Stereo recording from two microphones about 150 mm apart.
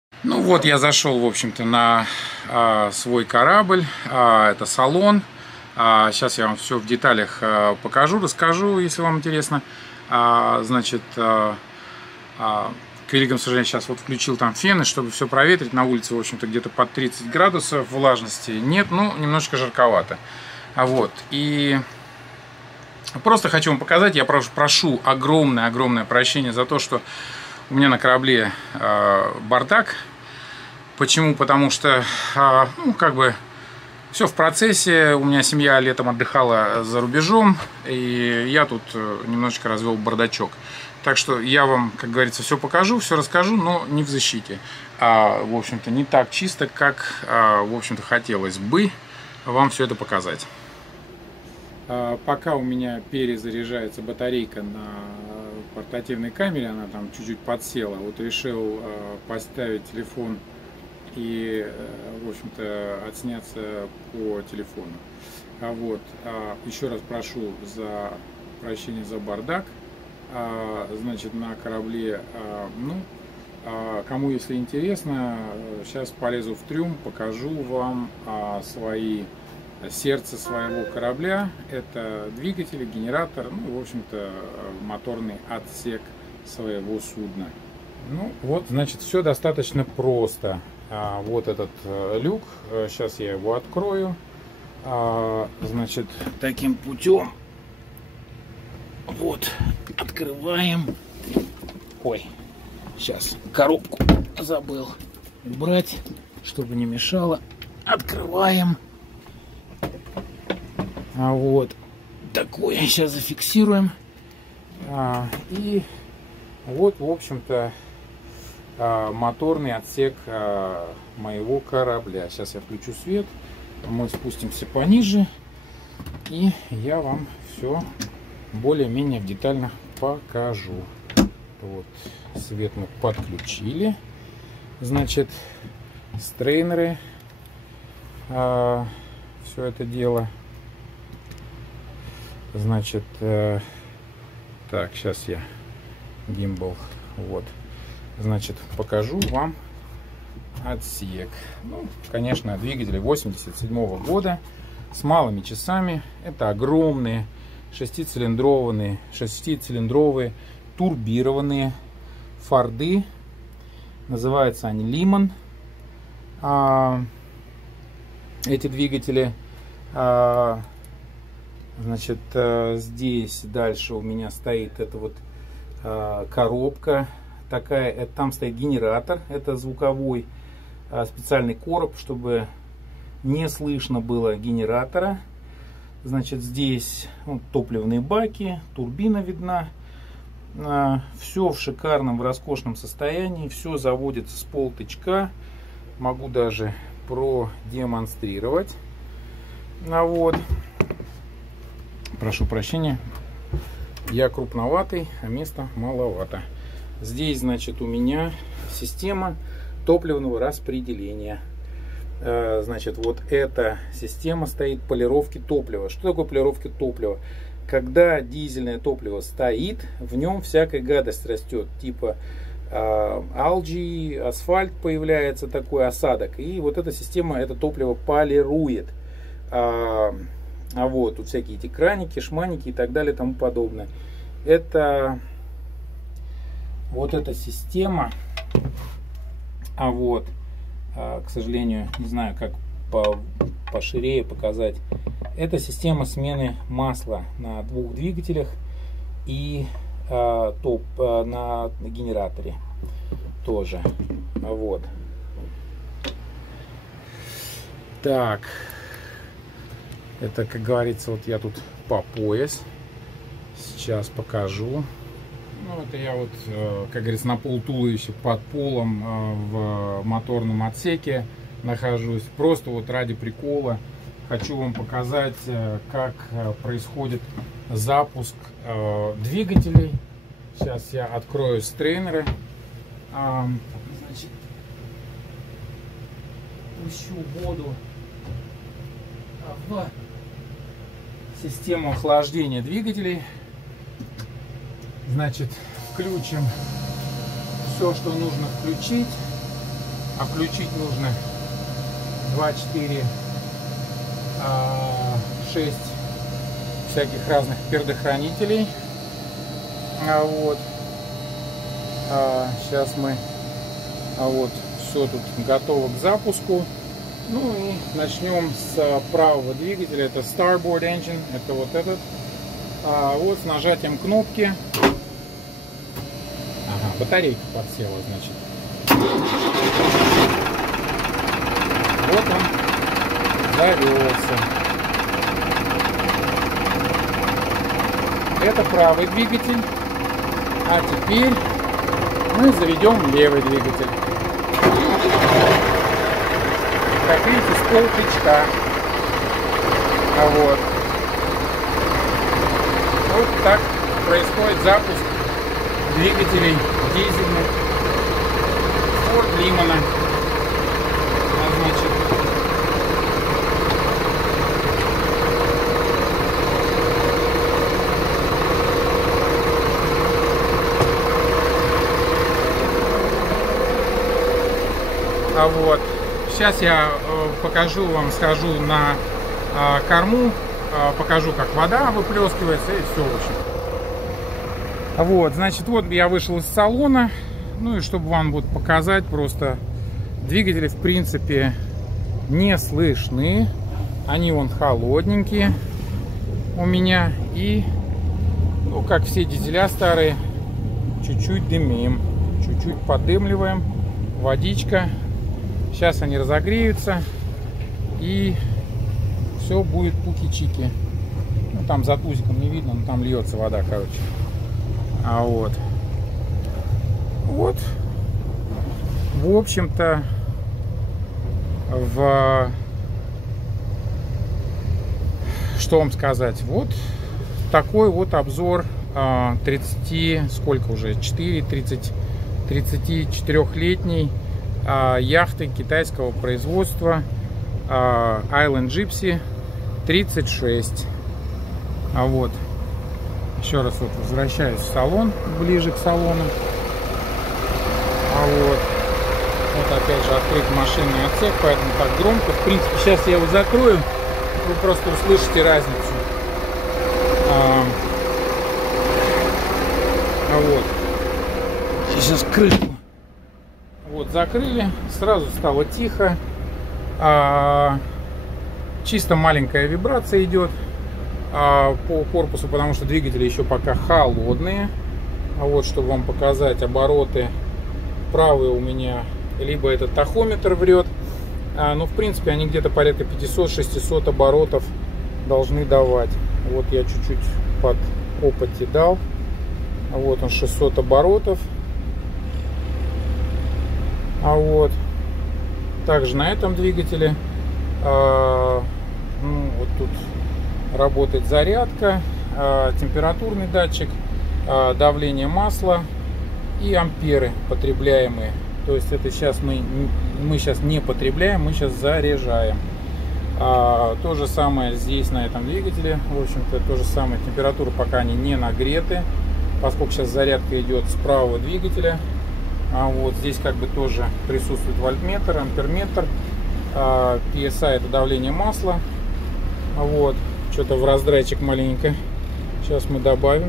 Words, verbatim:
Ну вот я зашел, в общем-то, на а, свой корабль. А, это салон. А, сейчас я вам все в деталях а, покажу, расскажу, если вам интересно. А, значит, а, а, к великому сожалению, сейчас вот включил там фены, чтобы все проветрить. На улице, в общем-то, где-то под тридцать градусов, влажности нет, ну, немножко жарковато. А вот, и просто хочу вам показать, я прошу, прошу огромное-огромное прощение за то, что у меня на корабле э, бардак. Почему? Потому что, э, ну, как бы, все в процессе. У меня семья летом отдыхала за рубежом, и я тут немножечко развел бардачок. Так что я вам, как говорится, все покажу, все расскажу, но не в защите. А, в общем-то, не так чисто, как, а, в общем-то, хотелось бы вам все это показать. А, пока у меня перезаряжается батарейка на портативной камере, она там чуть-чуть подсела, вот решил а, поставить телефон и, в общем-то, отсняться по телефону. А вот, а, еще раз прошу за прощение за бардак. А, значит, на корабле, а, ну, а, кому если интересно, сейчас полезу в трюм, покажу вам а, свои, сердце своего корабля. Это двигатель, генератор, ну, в общем-то, моторный отсек своего судна. Ну, вот, значит, все достаточно просто. А, вот этот люк, сейчас я его открою. А, значит, таким путем. Вот, открываем. Ой, сейчас коробку забыл убрать, чтобы не мешало. Открываем. А вот такое сейчас зафиксируем. А, и вот, в общем-то, а, моторный отсек а, моего корабля. Сейчас я включу свет. Мы спустимся пониже, и я вам все более-менее детально покажу. Вот, свет мы подключили. Значит, стрейнеры, э, все это дело. Значит, э, так, сейчас я гимбал. Вот, значит, покажу вам отсек. Ну, конечно, двигатели восемьдесят седьмого года с малыми часами. Это огромные шестицилиндровые, шестицилиндровые турбированные форды. Называются они Лиман. А, эти двигатели. А, значит, а, здесь дальше у меня стоит эта вот а, коробка. Такая, это, там стоит генератор. Это звуковой а, специальный короб, чтобы не слышно было генератора. Значит, здесь вот, топливные баки, турбина видна. А, все в шикарном, в роскошном состоянии. Все заводится с полтычка. Могу даже продемонстрировать. А, вот. Прошу прощения. Я крупноватый, а места маловато. Здесь, значит, у меня система топливного распределения. Значит, вот эта система стоит полировки топлива. Что такое полировка топлива? Когда дизельное топливо стоит, в нем всякая гадость растет, типа э, алги, асфальт, появляется такой осадок. И вот эта система это топливо полирует. А, а вот тут всякие эти краники, шманики и так далее и тому подобное. Это вот эта система. А вот, к сожалению, не знаю, как по, поширее показать. Это система смены масла на двух двигателях и э, топ э, на генераторе тоже. Вот. Так. Это, как говорится, вот я тут по пояс. Сейчас покажу. Ну, это я вот, как говорится, на полтуловища под полом в моторном отсеке нахожусь. Просто вот ради прикола хочу вам показать, как происходит запуск двигателей. Сейчас я открою стрейнеры. Значит, Пущу воду в систему охлаждения двигателей. Значит, включим все, что нужно включить. А включить нужно два, четыре, шесть всяких разных предохранителей. А вот. А сейчас мы а вот все тут готово к запуску. Ну и начнем с правого двигателя. Это Starboard Engine. Это вот этот. А вот с нажатием кнопки. Ага, батарейка подсела, значит. Вот он завелся. Это правый двигатель. А теперь мы заведем левый двигатель. Как видите, с полтычка. А вот. Вот так происходит запуск двигателей дизельных Форд Лимана. Значит, а вот сейчас я э, покажу вам, схожу на э, корму, э, покажу, как вода выплескивается и все, в общем. Вот, значит, вот я вышел из салона, ну и чтобы вам вот показать, просто двигатели в принципе не слышны, они вон холодненькие у меня, и ну как все дизеля старые, чуть-чуть дымим, чуть-чуть поддымливаем, водичка. Сейчас они разогреются и все будет пуки-чики. Ну, там за тузиком не видно, но там льется вода, короче. А вот. Вот. В общем-то, в... что вам сказать? Вот такой вот обзор тридцати, сколько уже? четыре, тридцать, тридцатичетырёхлетней яхты китайского производства Island Gypsy тридцать шесть. А вот еще раз вот возвращаюсь в салон, ближе к салону. А вот вот опять же открыт машинный отсек, поэтому так громко. В принципе, сейчас я его закрою, вы просто услышите разницу. А, а вот сейчас крышку вот закрыли, сразу стало тихо, а, чисто маленькая вибрация идет а, по корпусу, потому что двигатели еще пока холодные. А вот, чтобы вам показать обороты, правый у меня либо этот тахометр врет, а, ну в принципе они где-то порядка пятьсот-шестьсот оборотов должны давать. Вот я чуть-чуть под опыте дал, вот он шестьсот оборотов. А вот также на этом двигателе а, ну, вот тут работает зарядка, а, температурный датчик, а, давление масла и амперы потребляемые. То есть это сейчас мы мы сейчас не потребляем, мы сейчас заряжаем. А, то же самое здесь на этом двигателе. В общем-то то же самое, температура пока они не нагреты, поскольку сейчас зарядка идет с правого двигателя. А вот здесь как бы тоже присутствует вольтметр, амперметр, а, пи эс ай это давление масла. Вот, что-то в раздрайчик маленько. Сейчас мы добавим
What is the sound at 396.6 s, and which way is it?
Speech, centre (ahead or behind).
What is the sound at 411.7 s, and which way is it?
Speech, 35° left (ahead or behind).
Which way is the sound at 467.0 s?
Centre (ahead or behind).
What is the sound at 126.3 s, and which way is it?
Speech, 45° left (ahead or behind).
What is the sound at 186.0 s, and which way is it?
A man's voice, 15° right (ahead or behind).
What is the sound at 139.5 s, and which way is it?
Speech, 15° left (ahead or behind).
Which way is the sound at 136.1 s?
15° left (ahead or behind).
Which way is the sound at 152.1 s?
5° left (ahead or behind).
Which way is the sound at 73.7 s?
5° left (ahead or behind).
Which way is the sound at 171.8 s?
20° right (ahead or behind).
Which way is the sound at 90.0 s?
20° left (ahead or behind).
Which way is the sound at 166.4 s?
15° right (ahead or behind).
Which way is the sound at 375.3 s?
10° left (ahead or behind).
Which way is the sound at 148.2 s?
Centre (ahead or behind).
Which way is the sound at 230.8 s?
10° right (ahead or behind).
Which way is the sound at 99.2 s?
10° left (ahead or behind).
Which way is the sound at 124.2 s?
55° left (ahead or behind).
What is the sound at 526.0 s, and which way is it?
Speech, 25° left (ahead or behind).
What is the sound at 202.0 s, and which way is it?
Speech, centre (ahead or behind).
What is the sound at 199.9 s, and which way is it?
A man's voice, 5° left (ahead or behind).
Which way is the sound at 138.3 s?
15° left (ahead or behind).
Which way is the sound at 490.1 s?
30° left (ahead or behind).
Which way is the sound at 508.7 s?
25° left (ahead or behind).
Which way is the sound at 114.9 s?
15° left (ahead or behind).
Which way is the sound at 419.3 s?
20° left (ahead or behind).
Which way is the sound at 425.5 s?
Centre (ahead or behind).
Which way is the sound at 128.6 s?
50° left (ahead or behind).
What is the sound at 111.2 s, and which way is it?
Speech, 25° left (ahead or behind).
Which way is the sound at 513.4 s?
35° left (ahead or behind).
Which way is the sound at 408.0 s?
5° left (ahead or behind).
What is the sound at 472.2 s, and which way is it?
Speech, 25° left (ahead or behind).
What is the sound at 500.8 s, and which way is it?
Speech, 25° left (ahead or behind).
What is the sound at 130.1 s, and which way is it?
Speech, 30° left (ahead or behind).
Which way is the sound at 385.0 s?
20° left (ahead or behind).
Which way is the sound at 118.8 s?
10° left (ahead or behind).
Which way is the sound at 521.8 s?
40° left (ahead or behind).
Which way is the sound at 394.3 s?
20° left (ahead or behind).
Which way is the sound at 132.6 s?
35° left (ahead or behind).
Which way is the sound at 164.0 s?
40° right (ahead or behind).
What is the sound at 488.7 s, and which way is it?
Speech, 20° left (ahead or behind).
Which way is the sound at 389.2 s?
15° left (ahead or behind).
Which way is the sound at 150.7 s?
5° left (ahead or behind).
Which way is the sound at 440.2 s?
20° left (ahead or behind).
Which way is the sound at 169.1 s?
10° right (ahead or behind).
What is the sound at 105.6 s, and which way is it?
Speech, 45° left (ahead or behind).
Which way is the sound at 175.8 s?
15° right (ahead or behind).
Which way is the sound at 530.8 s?
40° left (ahead or behind).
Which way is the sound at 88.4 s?
10° left (ahead or behind).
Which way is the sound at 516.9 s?
20° left (ahead or behind).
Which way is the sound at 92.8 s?
20° left (ahead or behind).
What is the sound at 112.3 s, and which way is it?
Speech, 90° left.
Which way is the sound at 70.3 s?
Centre (ahead or behind).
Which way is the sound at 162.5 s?
30° right (ahead or behind).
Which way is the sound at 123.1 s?
10° left (ahead or behind).